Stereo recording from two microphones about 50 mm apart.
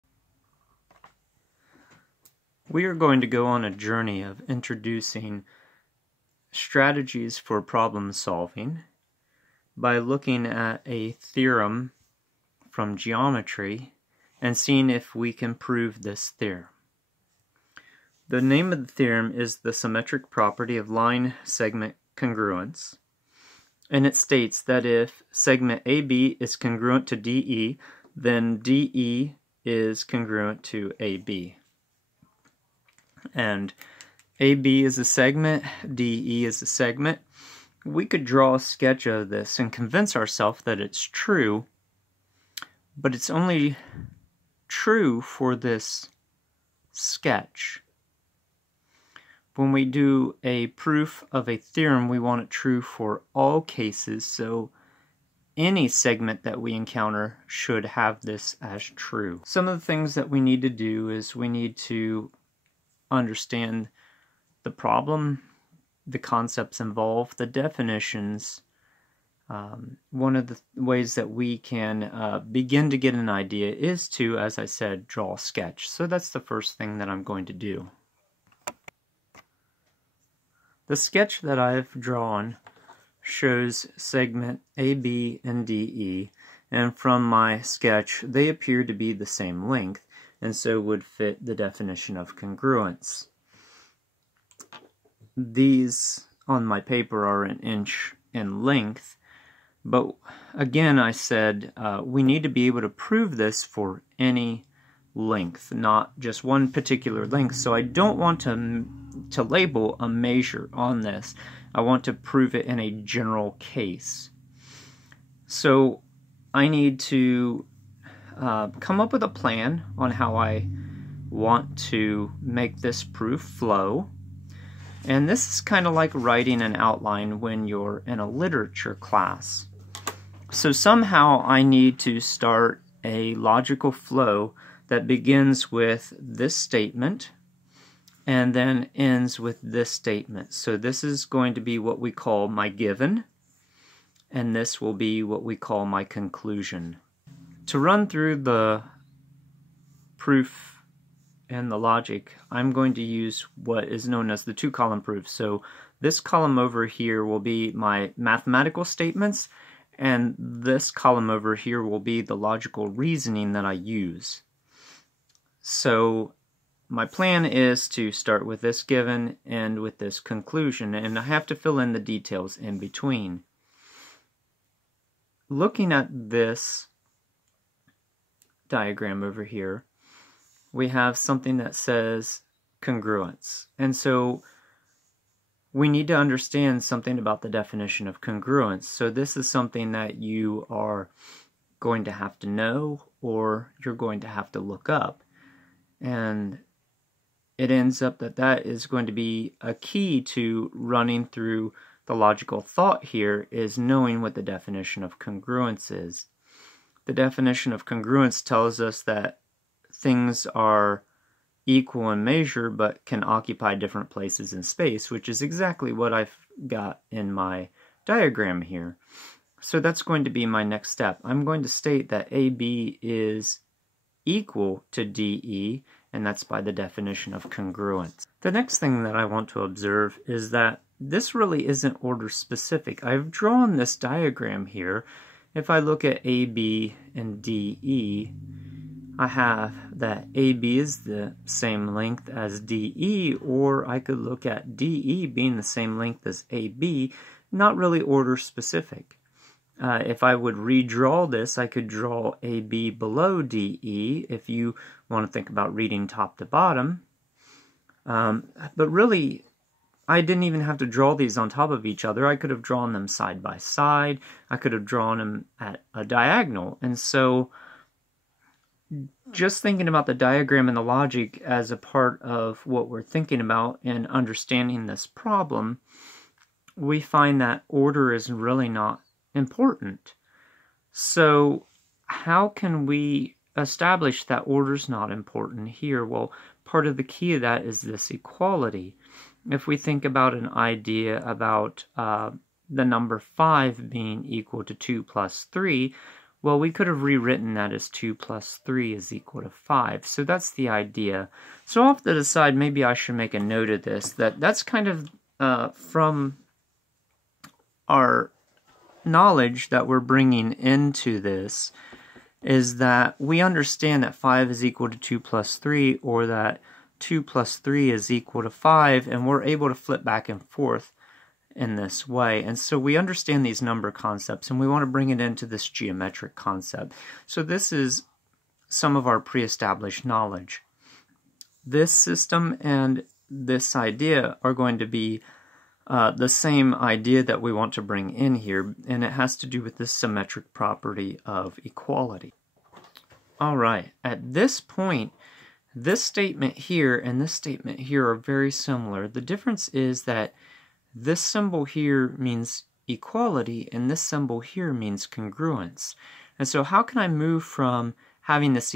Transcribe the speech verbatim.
We are going to go on a journey of introducing strategies for problem solving by looking at a theorem from geometry and seeing if we can prove this theorem. The name of the theorem is the symmetric property of line segment congruence, and it states that if segment A B is congruent to D E, then D E is congruent to A B. And A B is a segment, D E is a segment. We could draw a sketch of this and convince ourselves that it's true, but it's only true for this sketch. When we do a proof of a theorem, we want it true for all cases, so any segment that we encounter should have this as true. Some of the things that we need to do is we need to understand the problem, the concepts involved, the definitions. Um, one of the ways that we can uh, begin to get an idea is to, as I said, draw a sketch. So that's the first thing that I'm going to do. The sketch that I've drawn shows segment A B and D E, and from my sketch they appear to be the same length, and so would fit the definition of congruence. These on my paper are an inch in length, but again I said uh, we need to be able to prove this for any length, not just one particular length. So I don't want to to label a measure on this. I want to prove it in a general case. So I need to uh, come up with a plan on how I want to make this proof flow. And this is kind of like writing an outline when you're in a literature class. So somehow I need to start a logical flow that begins with this statement and then ends with this statement. So this is going to be what we call my given, and this will be what we call my conclusion. To run through the proof and the logic, I'm going to use what is known as the two-column proof. So this column over here will be my mathematical statements, and this column over here will be the logical reasoning that I use. So my plan is to start with this given and with this conclusion, and I have to fill in the details in between. Looking at this diagram over here, we have something that says congruence. And so we need to understand something about the definition of congruence. So this is something that you are going to have to know, or you're going to have to look up. And it ends up that that is going to be a key to running through the logical thought here, is knowing what the definition of congruence is. The definition of congruence tells us that things are equal in measure but can occupy different places in space, which is exactly what I've got in my diagram here. So that's going to be my next step. I'm going to state that A B is equal to D E, and that's by the definition of congruence. The next thing that I want to observe is that this really isn't order specific. I've drawn this diagram here. If I look at A B and D E, I have that A B is the same length as D E, or I could look at D E being the same length as A B, not really order specific. Uh, if I would redraw this, I could draw A B below D E if you want to think about reading top to bottom. Um, but really, I didn't even have to draw these on top of each other. I could have drawn them side by side. I could have drawn them at a diagonal. And so just thinking about the diagram and the logic as a part of what we're thinking about and understanding this problem, we find that order is really not important. So how can we establish that order is not important here? Well, part of the key of that is this equality. If we think about an idea about uh, the number five being equal to two plus three, well, we could have rewritten that as two plus three is equal to five. So that's the idea. So off to the side, maybe I should make a note of this, that that's kind of uh, from our knowledge that we're bringing into this, is that we understand that five is equal to two plus three, or that two plus three is equal to five, and we're able to flip back and forth in this way. And so we understand these number concepts, and we want to bring it into this geometric concept. So this is some of our pre-established knowledge. This system and this idea are going to be uh, the same idea that we want to bring in here, and it has to do with this symmetric property of equality. All right, at this point, this statement here and this statement here are very similar. The difference is that this symbol here means equality, and this symbol here means congruence. And so how can I move from having this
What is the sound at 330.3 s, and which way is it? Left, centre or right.
Speech, left.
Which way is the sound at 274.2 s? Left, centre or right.
Right.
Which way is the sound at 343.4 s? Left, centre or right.
Centre.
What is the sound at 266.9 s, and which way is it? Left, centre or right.
Speech, centre.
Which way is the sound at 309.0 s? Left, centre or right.
Left.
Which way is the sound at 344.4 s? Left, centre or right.
Centre.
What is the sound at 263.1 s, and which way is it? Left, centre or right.
Speech, right.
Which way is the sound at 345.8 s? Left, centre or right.
Centre.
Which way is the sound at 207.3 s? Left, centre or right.
Centre.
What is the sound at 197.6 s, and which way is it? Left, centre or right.
Speech, centre.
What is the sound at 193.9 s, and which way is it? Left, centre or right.
Speech, centre.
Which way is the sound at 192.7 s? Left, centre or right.
Right.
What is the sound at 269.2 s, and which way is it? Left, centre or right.
Speech, left.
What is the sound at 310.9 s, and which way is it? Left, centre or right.
Speech, left.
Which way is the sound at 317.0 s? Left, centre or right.
Left.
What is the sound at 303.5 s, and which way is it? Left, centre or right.
Speech, centre.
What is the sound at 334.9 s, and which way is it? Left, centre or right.
Speech, left.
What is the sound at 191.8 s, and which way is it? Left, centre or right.
Speech, centre.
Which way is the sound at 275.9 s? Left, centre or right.
Right.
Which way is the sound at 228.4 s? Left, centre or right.
Right.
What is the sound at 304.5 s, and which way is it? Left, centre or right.
Speech, centre.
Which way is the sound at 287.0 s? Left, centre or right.
Right.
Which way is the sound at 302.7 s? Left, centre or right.
Right.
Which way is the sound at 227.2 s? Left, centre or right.
Centre.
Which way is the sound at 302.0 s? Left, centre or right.
Centre.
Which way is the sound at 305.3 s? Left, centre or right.
Centre.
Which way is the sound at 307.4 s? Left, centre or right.
Centre.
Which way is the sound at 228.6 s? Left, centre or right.
Right.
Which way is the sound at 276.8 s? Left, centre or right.
Right.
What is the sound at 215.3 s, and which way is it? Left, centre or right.
Speech, right.